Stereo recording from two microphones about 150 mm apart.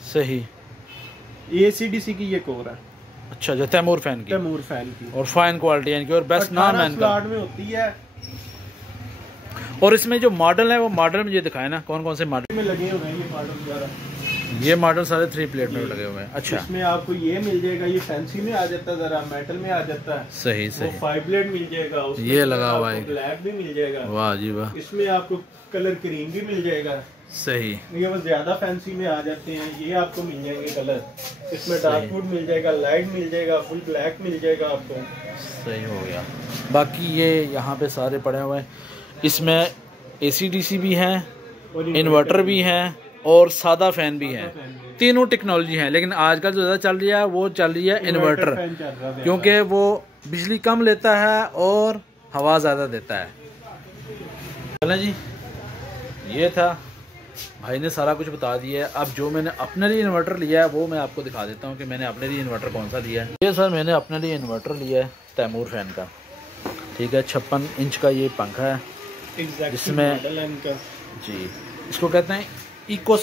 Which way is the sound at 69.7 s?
10° right (ahead or behind).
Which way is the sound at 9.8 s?
15° right (ahead or behind).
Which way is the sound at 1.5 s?
5° right (ahead or behind).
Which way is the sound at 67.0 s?
5° right (ahead or behind).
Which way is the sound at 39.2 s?
5° right (ahead or behind).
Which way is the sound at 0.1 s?
5° right (ahead or behind).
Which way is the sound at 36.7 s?
20° right (ahead or behind).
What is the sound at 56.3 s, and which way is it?
Speech, 10° right (ahead or behind).